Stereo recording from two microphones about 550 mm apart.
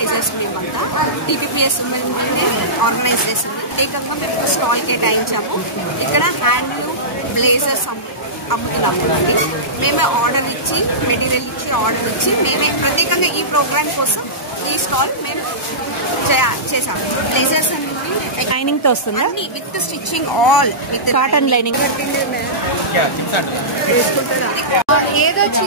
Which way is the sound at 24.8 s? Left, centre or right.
Left.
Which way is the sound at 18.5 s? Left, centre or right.
Left.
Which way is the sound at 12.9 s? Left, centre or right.
Left.